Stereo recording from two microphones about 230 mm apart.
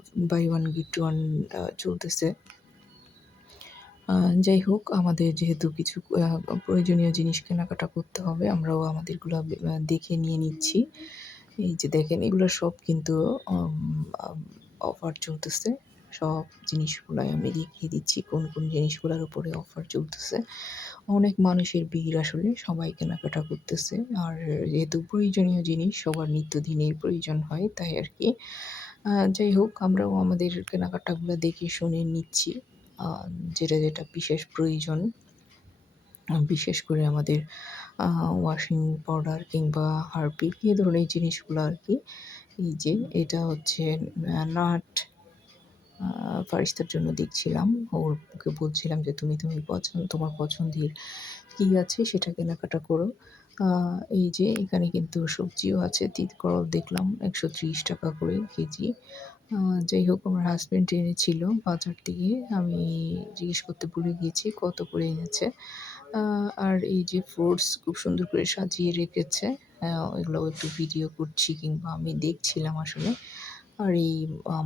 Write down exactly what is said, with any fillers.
By one get one চলতেছে। যাই হোক, আমাদের যেহেতু কিছু প্রয়োজনীয় জিনিস কেনাকাটা করতে হবে, আমরাও আমাদেরগুলো দেখে নিয়ে নিচ্ছি। এই যে দেখেন, এগুলো সব কিন্তু অফার চলতেছে। সব জিনিসগুলাই আমি দেখিয়ে দিচ্ছি কোন কোন জিনিসগুলোর উপরে অফার চলতেছে। অনেক মানুষের ভিড়, আসলে সবাই কেনাকাটা করতেছে। আর যেহেতু প্রয়োজনীয় জিনিস সবার নিত্যদিনের প্রয়োজন হয়, তাই আর কি। যাই হোক, আমরাও আমাদের কেনাকাটাগুলো দেখে শুনে নিচ্ছি, যেটা যেটা বিশেষ প্রয়োজন। বিশেষ করে আমাদের ওয়াশিং পাউডার কিংবা হারপিক, এই ধরনের জিনিসগুলো আর কি। এই যে এটা হচ্ছে নাট, ফারিস্তার জন্য দেখছিলাম, ওকে বলছিলাম যে তুমি তুমি পছন্দ তোমার পছন্দের কী আছে সেটা কেনাকাটা করো। এই যে এখানে কিন্তু সবজিও আছে, তিত করল দেখলাম একশো ত্রিশ টাকা করে কেজি। যাই হোক, আমার হাজব্যান্ড এনেছিল বাজার থেকে, আমি জিজ্ঞেস করতে ভুলে গিয়েছি কত করে এনেছে। আর এই যে ফ্রুটস খুব সুন্দর করে সাজিয়ে রেখেছে, এগুলো একটু ভিডিও করছি কিংবা আমি দেখছিলাম আসলে। আর এই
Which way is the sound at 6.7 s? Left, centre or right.
Centre.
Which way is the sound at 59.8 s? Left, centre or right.
Centre.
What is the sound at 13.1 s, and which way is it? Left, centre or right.
Speech, centre.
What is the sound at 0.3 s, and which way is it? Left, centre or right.
Speech, centre.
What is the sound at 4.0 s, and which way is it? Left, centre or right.
Speech, centre.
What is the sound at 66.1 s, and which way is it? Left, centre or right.
Speech, centre.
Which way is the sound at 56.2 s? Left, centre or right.
Centre.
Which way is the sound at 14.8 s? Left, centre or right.
Centre.